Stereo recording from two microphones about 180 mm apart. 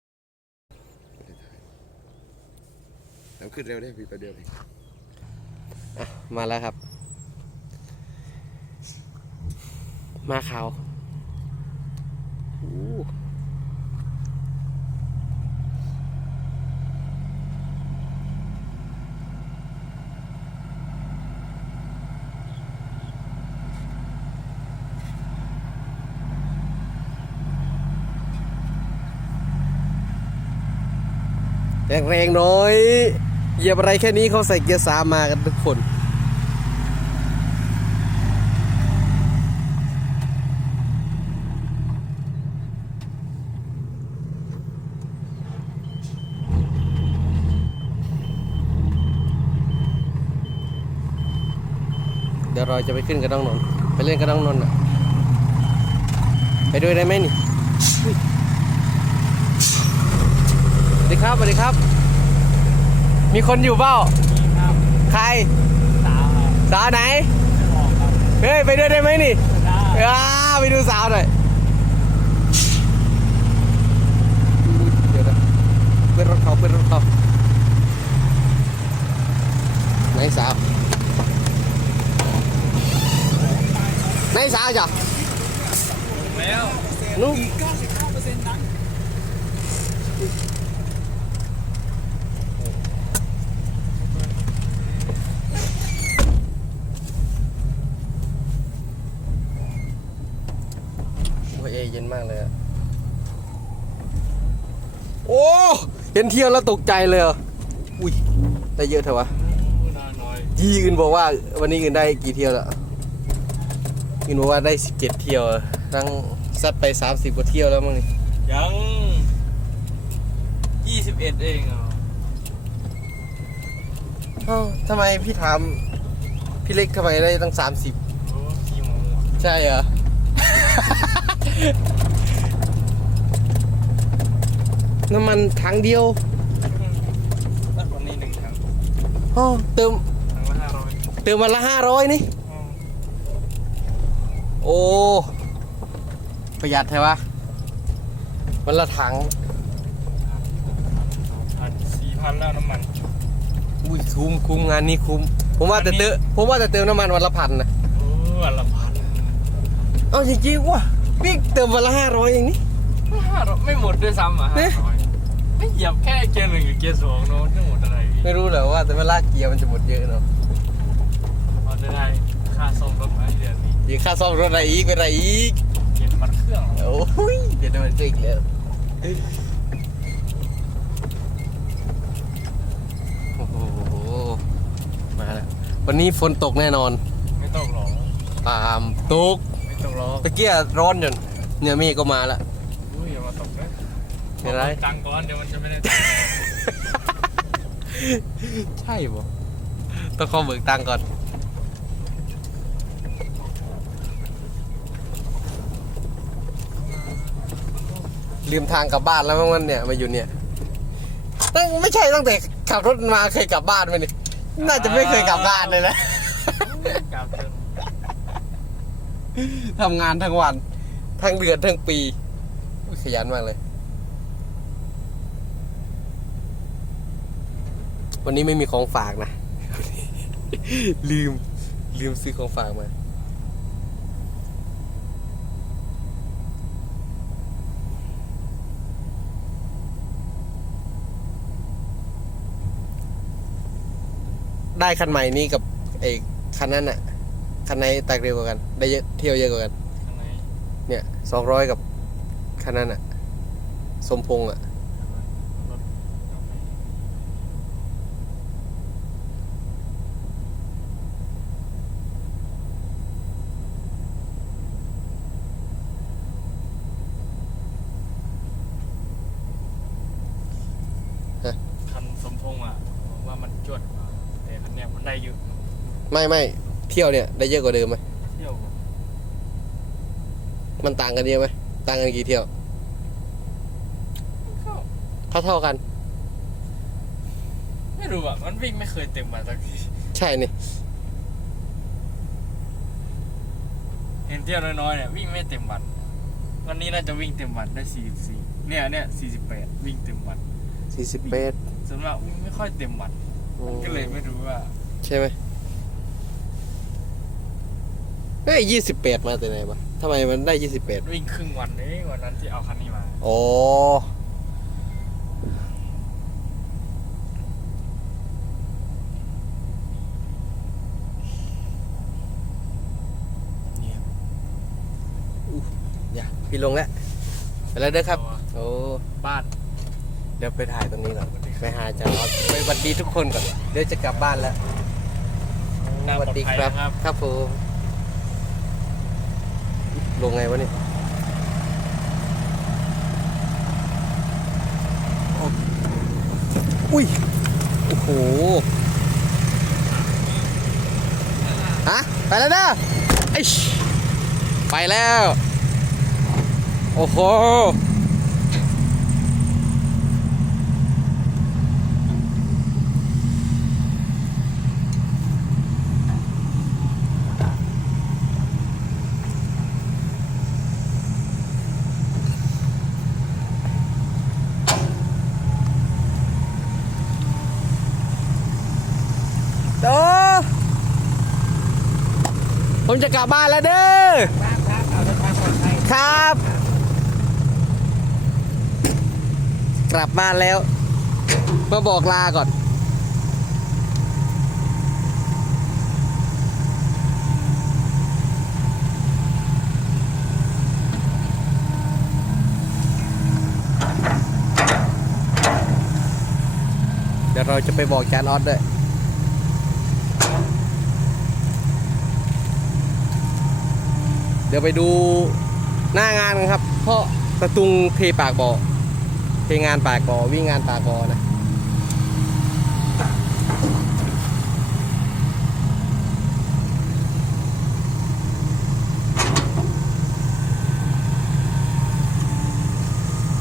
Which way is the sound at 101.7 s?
20° right (ahead or behind).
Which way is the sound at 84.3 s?
25° left (ahead or behind).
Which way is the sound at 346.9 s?
20° right (ahead or behind).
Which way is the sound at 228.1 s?
25° left (ahead or behind).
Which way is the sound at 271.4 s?
25° right (ahead or behind).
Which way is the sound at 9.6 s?
10° left (ahead or behind).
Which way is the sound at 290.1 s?
35° right (ahead or behind).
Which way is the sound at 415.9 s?
5° right (ahead or behind).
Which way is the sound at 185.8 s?
20° left (ahead or behind).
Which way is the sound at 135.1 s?
70° right (ahead or behind).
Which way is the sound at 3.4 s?
70° left (ahead or behind).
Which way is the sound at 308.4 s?
50° right (ahead or behind).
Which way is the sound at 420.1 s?
15° right (ahead or behind).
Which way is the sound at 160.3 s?
15° right (ahead or behind).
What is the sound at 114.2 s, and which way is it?
Speech, 15° right (ahead or behind).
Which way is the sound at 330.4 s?
10° left (ahead or behind).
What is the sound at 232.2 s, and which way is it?
Speech, 30° left (ahead or behind).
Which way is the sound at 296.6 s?
Centre (ahead or behind).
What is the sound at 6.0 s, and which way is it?
Speech, 5° left (ahead or behind).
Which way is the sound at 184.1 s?
Centre (ahead or behind).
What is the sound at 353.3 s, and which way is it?
Speech, centre (ahead or behind).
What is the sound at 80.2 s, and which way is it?
Vehicle, 25° left (ahead or behind).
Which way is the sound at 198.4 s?
20° left (ahead or behind).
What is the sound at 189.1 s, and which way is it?
Speech, 35° left (ahead or behind).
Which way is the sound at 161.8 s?
40° right (ahead or behind).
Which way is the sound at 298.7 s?
10° left (ahead or behind).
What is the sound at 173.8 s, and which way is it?
Speech, 35° right (ahead or behind).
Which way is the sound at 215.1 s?
20° right (ahead or behind).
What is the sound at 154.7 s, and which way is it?
Speech, 10° right (ahead or behind).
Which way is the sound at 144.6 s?
25° right (ahead or behind).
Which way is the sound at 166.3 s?
10° right (ahead or behind).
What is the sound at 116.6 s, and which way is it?
Speech, 40° right (ahead or behind).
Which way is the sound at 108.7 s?
15° right (ahead or behind).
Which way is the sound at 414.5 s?
5° left (ahead or behind).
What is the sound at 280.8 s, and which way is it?
Speech, 35° right (ahead or behind).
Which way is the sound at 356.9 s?
Centre (ahead or behind).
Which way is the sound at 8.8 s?
15° left (ahead or behind).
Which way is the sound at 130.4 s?
25° right (ahead or behind).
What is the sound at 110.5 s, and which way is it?
Speech, 20° right (ahead or behind).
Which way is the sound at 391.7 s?
25° left (ahead or behind).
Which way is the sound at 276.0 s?
25° right (ahead or behind).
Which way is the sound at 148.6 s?
30° right (ahead or behind).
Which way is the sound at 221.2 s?
15° right (ahead or behind).